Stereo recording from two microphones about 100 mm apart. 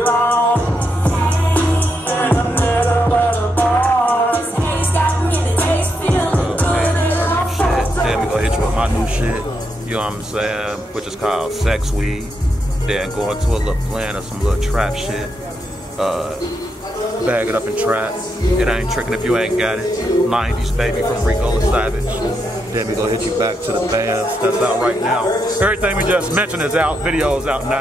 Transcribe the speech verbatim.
Then we gonna hit you with my new shit, you know what I'm saying, which is called Sex Weed. Then go into a little blend of some little trap shit. Uh, bag it up in trap. It ain't tricking if you ain't got it. nineties baby from Rico the Savage. Then we gonna hit you back to the bands that's out right now. Everything we just mentioned is out. Videos out now.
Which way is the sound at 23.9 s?
30° right (ahead or behind).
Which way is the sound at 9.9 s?
10° right (ahead or behind).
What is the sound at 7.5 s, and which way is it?
Music, centre (ahead or behind).